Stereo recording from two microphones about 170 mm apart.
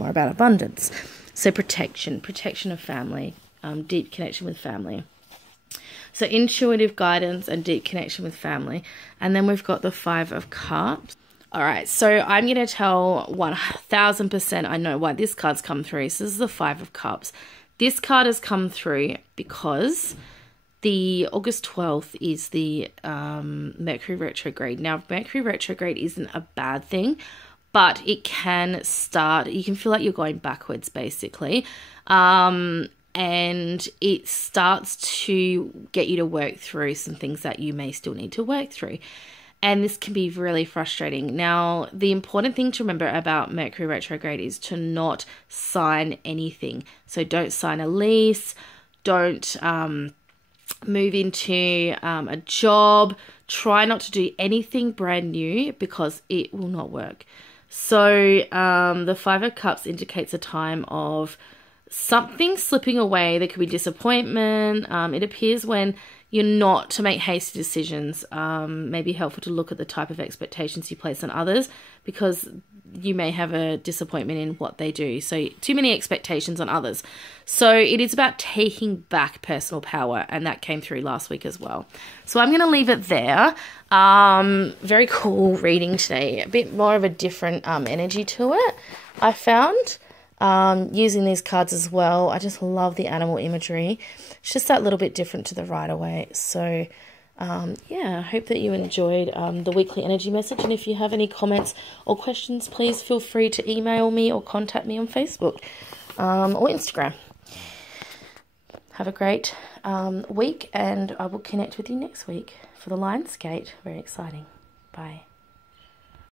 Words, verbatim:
more about abundance. So protection, protection of family, um, deep connection with family. So intuitive guidance and deep connection with family. And then we've got the Five of Cups. All right, so I'm going to tell one thousand percent I know why this card's come through. So this is the Five of Cups. This card has come through because the August twelfth is the um, Mercury retrograde. Now, Mercury retrograde isn't a bad thing, but it can start, you can feel like you're going backwards, basically. Um, and it starts to get you to work through some things that you may still need to work through. And this can be really frustrating. Now, the important thing to remember about Mercury retrograde is to not sign anything. So don't sign a lease, don't um, move into um, a job. Try not to do anything brand new because it will not work. So um, the Five of Cups indicates a time of something slipping away. There could be disappointment. Um, it appears when you're not to make hasty decisions. Um, may be helpful to look at the type of expectations you place on others because you may have a disappointment in what they do. So too many expectations on others. So it is about taking back personal power, and that came through last week as well. So I'm going to leave it there. Um, very cool reading today. A bit more of a different um, energy to it, I found. Um, using these cards as well. I just love the animal imagery. It's just that little bit different to the Rider-Waite. So, um, yeah, I hope that you enjoyed um, the weekly energy message. And if you have any comments or questions, please feel free to email me or contact me on Facebook um, or Instagram. Have a great um, week, and I will connect with you next week for the Lionsgate. Very exciting. Bye.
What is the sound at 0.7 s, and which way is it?
Speech, centre (ahead or behind).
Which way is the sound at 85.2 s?
15° left (ahead or behind).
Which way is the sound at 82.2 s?
15° left (ahead or behind).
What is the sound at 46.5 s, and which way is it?
A woman's voice, centre (ahead or behind).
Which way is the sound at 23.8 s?
Centre (ahead or behind).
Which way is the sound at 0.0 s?
25° right (ahead or behind).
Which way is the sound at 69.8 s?
5° left (ahead or behind).